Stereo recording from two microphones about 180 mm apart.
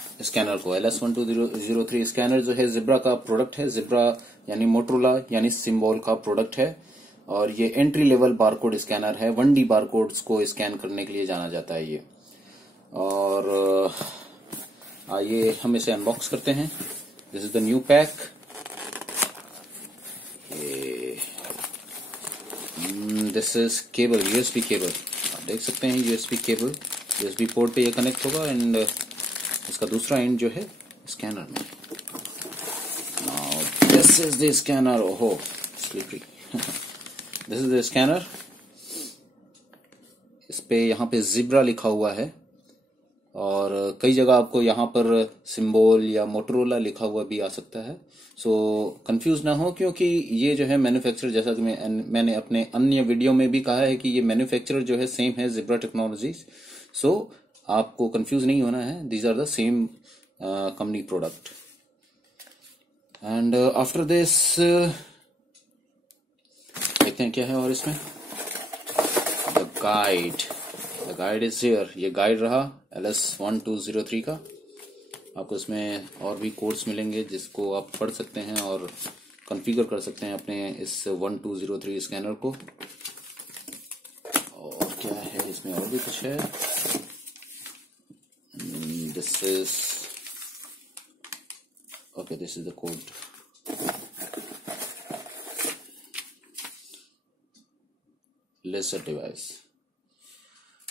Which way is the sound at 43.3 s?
Centre (ahead or behind).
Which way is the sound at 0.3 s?
Centre (ahead or behind).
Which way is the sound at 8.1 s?
15° right (ahead or behind).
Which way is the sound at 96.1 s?
Centre (ahead or behind).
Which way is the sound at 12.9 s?
15° right (ahead or behind).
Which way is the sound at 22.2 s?
10° right (ahead or behind).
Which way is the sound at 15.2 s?
10° right (ahead or behind).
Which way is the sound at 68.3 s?
10° right (ahead or behind).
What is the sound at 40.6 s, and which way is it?
Speech, centre (ahead or behind).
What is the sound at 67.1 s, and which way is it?
Speech, centre (ahead or behind).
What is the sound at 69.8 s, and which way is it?
Speech, centre (ahead or behind).